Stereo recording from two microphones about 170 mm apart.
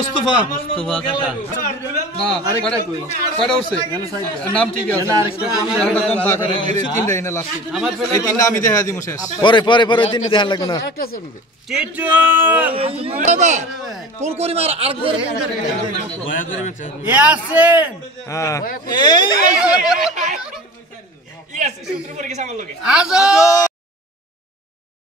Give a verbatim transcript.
मुस्तफा मुस्तफा কাকা না আরে কয়টা কই কয়টা উঠছে নাম ঠিক আছে না আরেকটা আরেকটা কম থাক করে এই তিনটা এনে লাস্ট আমার এই তিনটা আমি দেখা দিমু শেষ পরে পরে পরে তিনটা দেখা লাগবে না টিটু বাবা ফোন করি মার আর করে দয়া করে এ আছেন হ্যাঁ এই ইয়েস সূত্র পরে কি সামাল লগে আজো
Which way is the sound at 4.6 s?
10° left (ahead or behind).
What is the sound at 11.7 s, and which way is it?
Speech, 10° right (ahead or behind).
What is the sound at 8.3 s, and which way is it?
Speech, 20° left (ahead or behind).